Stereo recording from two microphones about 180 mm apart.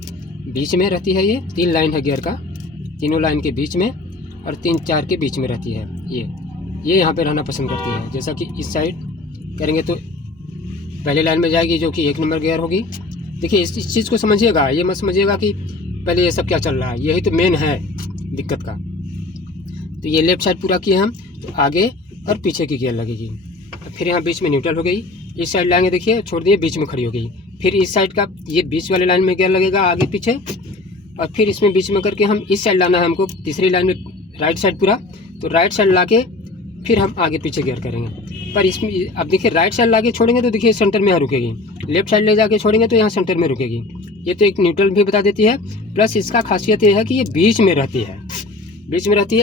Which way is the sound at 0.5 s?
50° left (ahead or behind).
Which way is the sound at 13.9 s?
50° left (ahead or behind).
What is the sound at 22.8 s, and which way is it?
Speech, 55° left (ahead or behind).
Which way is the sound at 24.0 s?
35° left (ahead or behind).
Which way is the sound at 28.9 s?
35° left (ahead or behind).